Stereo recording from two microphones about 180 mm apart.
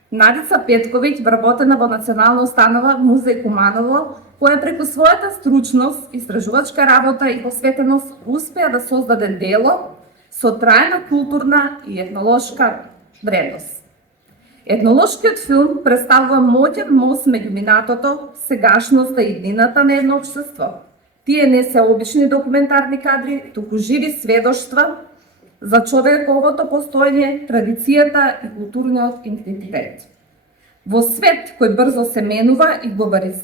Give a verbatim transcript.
Надица Петковиќ вработена во Национална установа Музеј Куманово, која преку својата стручност, истражувачка работа и посветеност успеа да создаде дело со трајна културна и етнолошка вредност. Етнолошкиот филм представува моќен мост меѓу минатото, сегашноста и иднината на едно општество. Тие не се обични документарни кадри, туку живи сведоштва за човековото постоење, традицијата и културниот идентитет. Во свет кој брзо се менува и глобализира,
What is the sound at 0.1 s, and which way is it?
A woman's voice, 65° right (ahead or behind).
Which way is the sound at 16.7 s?
65° right (ahead or behind).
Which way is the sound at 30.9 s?
60° right (ahead or behind).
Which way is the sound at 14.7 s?
65° right (ahead or behind).